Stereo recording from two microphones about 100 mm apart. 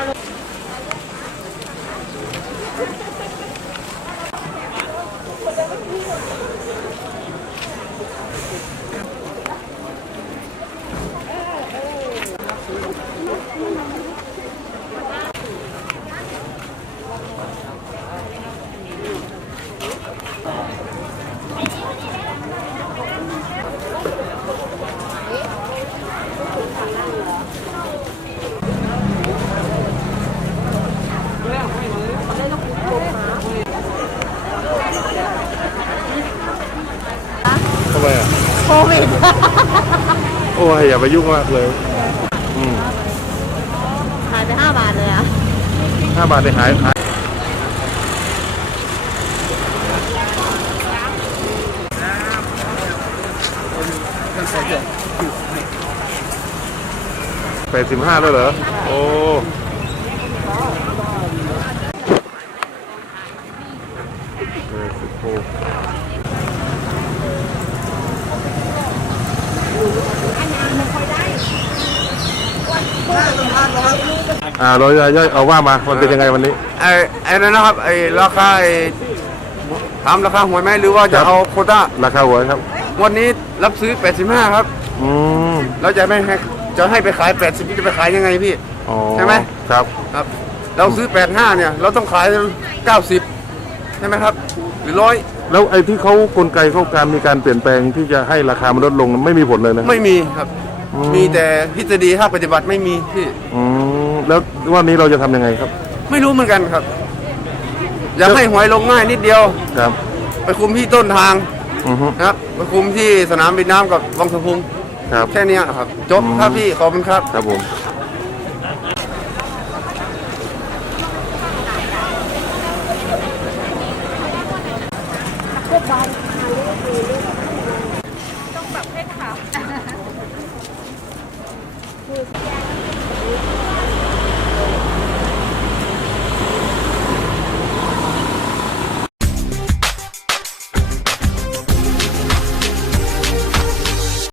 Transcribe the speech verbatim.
โควิดโอ้ยอย่าไปยุ่งมากเลยอืมหายไปห้าบาทเลยอ่ะห้าบาทเลยหายหายแปดสิบห้าแล้วเหรอโอ้แปดสิบหกอ่าเราจะเอาว่ามามันเป็นยังไงวันนี้ไอ้ไอ้นั่นนะครับไอ้ราคาไอ้ถามราคาหวยไหมหรือว่าจะเอาโควต้าราคาหวยครับวันนี้รับซื้อแปดสิบห้าครับอืมเราจะไม่ให้จะให้ไปขายแปดสิบจะไปขายยังไงพี่ใช่ไหมครับครับเราซื้อแปดห้าเนี่ยเราต้องขายเก้าสิบใช่ไหมครับหรือร้อยแล้วไอ้ที่เขากลไกเขาการมีการเปลี่ยนแปลงที่จะให้ราคามันลดลงไม่มีผลเลยนะไม่มีครับมีแต่ทฤษฎีถ้าปฏิบัติไม่มีพี่อืมแล้ววันนี้เราจะทำยังไงครับไม่รู้เหมือนกันครับอยากให้หวยลงง่ายนิดเดียวครับไปคุมที่ต้นทางครับไปคุมที่สนามบินน้ำกับวังสะพุงครับแค่นี้ครับจบครับพี่ขอบคุณครับครับผมต้องแบบเล่นค่ะ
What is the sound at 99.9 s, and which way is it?
Speech, centre (ahead or behind).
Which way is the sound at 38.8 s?
45° left (ahead or behind).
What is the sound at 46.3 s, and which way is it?
Speech, 25° left (ahead or behind).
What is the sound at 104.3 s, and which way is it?
Speech, 35° left (ahead or behind).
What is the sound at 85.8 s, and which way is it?
Speech, 10° right (ahead or behind).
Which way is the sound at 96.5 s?
30° left (ahead or behind).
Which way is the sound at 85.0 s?
40° left (ahead or behind).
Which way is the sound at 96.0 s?
20° left (ahead or behind).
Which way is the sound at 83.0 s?
Centre (ahead or behind).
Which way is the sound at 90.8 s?
Centre (ahead or behind).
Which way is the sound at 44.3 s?
45° left (ahead or behind).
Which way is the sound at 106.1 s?
Centre (ahead or behind).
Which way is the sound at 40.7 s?
25° left (ahead or behind).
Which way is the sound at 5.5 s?
45° right (ahead or behind).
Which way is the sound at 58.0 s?
25° left (ahead or behind).